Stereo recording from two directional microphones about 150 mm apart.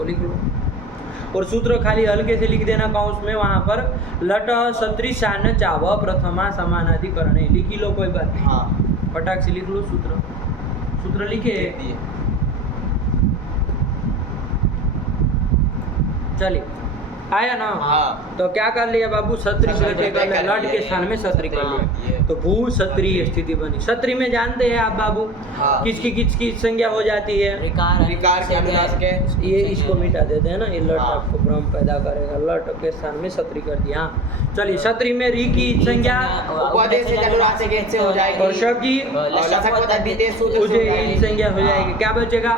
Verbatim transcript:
तो लिख लो। और सूत्र खाली हल्के से लिख देना कौंस में, वहाँ पर लट सदृशा न चाव प्रथमा समानाधिकरणे लिखी लो, कोई बात नहीं। हाँ फटाक से लिख लो सूत्र। सूत्र लिखे चलिए, आया ना। हाँ। तो क्या कर लिया बाबू, सत्री लट के स्थान में सत्री कर लिया, तो भू सत्रीय स्थिति बनी। सत्री में जानते हैं आप बाबू। हाँ। किसकी किसकी संज्ञा हो जाती है, रिकार, रिकार के, ये इसको मिटा देते हैं ना, ये लट हाँ। आपको भ्रम पैदा करेगा, लट के स्थान में सत्री कर दिया। चलिए सत्री में री की संज्ञा उपदेश से हो जाएगी, और श की संज्ञा हो जाएगी। क्या बचेगा,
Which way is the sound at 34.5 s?
10° left (ahead or behind).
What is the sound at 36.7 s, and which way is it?
A woman's voice, 45° right (ahead or behind).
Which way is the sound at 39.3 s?
45° right (ahead or behind).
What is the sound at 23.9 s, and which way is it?
Speech, centre (ahead or behind).